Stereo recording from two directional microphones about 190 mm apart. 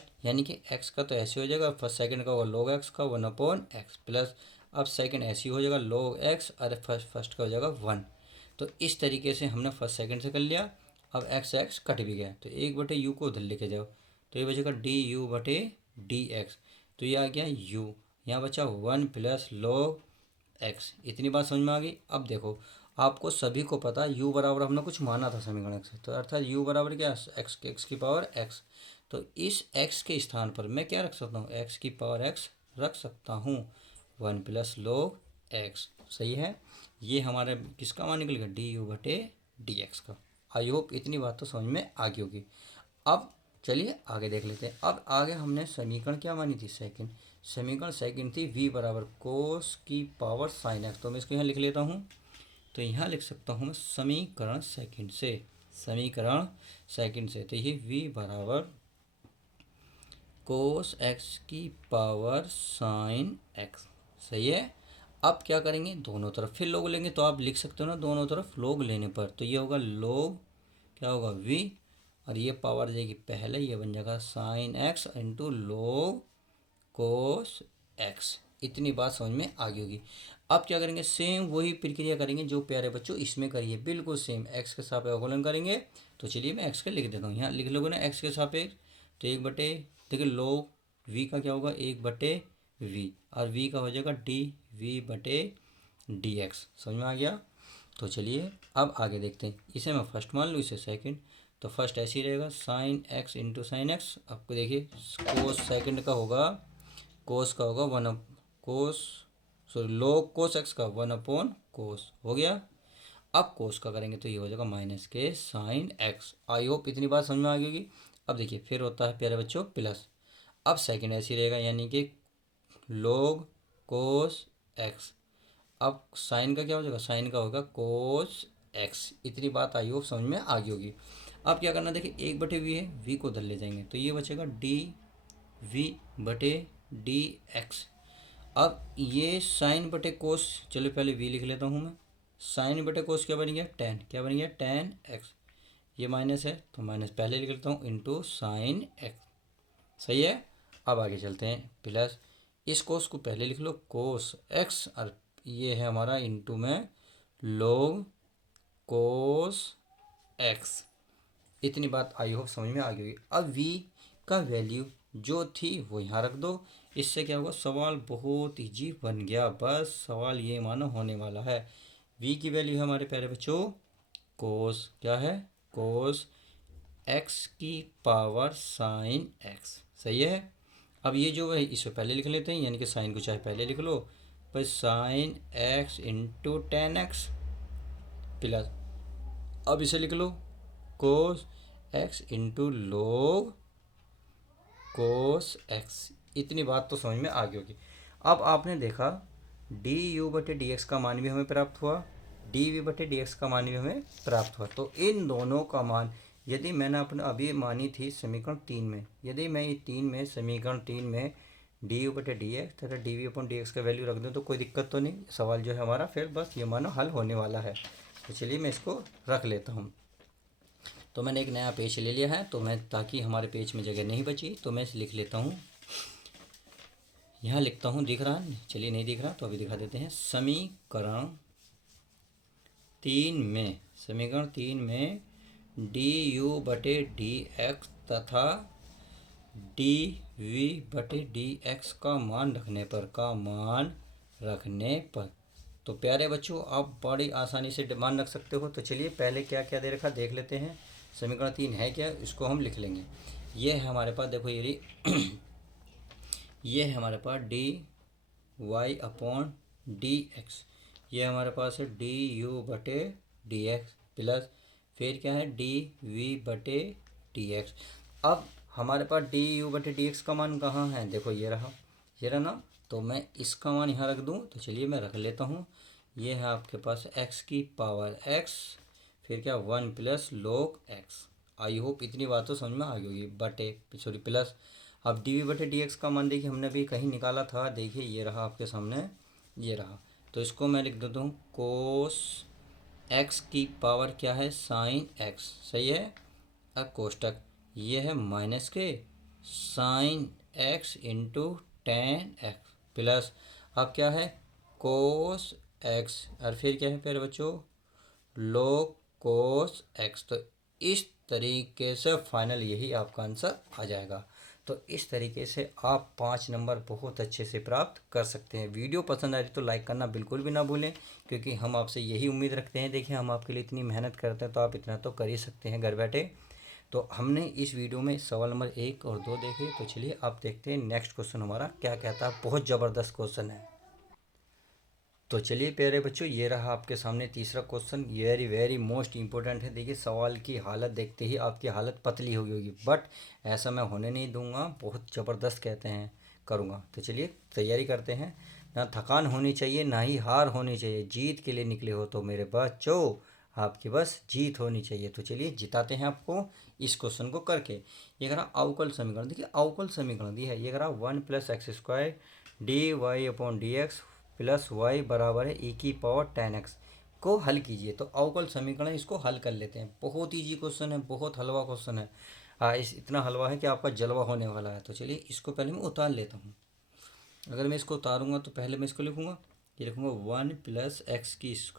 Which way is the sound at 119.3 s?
30° right (ahead or behind).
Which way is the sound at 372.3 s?
10° right (ahead or behind).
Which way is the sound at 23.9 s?
25° right (ahead or behind).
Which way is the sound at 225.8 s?
35° right (ahead or behind).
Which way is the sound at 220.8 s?
20° right (ahead or behind).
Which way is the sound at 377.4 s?
20° right (ahead or behind).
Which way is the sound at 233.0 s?
40° right (ahead or behind).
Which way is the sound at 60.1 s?
35° right (ahead or behind).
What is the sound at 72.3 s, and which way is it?
Speech, 30° right (ahead or behind).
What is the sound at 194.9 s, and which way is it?
Speech, 30° right (ahead or behind).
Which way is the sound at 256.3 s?
35° right (ahead or behind).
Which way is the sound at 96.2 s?
35° right (ahead or behind).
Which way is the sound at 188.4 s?
30° right (ahead or behind).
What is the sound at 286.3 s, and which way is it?
Speech, 20° right (ahead or behind).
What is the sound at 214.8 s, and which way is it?
Speech, 20° right (ahead or behind).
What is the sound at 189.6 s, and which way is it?
Speech, 30° right (ahead or behind).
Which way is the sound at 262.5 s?
30° right (ahead or behind).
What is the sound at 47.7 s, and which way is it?
Speech, 25° right (ahead or behind).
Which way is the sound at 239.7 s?
35° right (ahead or behind).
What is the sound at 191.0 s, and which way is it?
Speech, 30° right (ahead or behind).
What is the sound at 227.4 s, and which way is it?
Speech, 35° right (ahead or behind).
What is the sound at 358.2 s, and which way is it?
Speech, 25° right (ahead or behind).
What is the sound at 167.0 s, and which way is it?
Speech, 35° right (ahead or behind).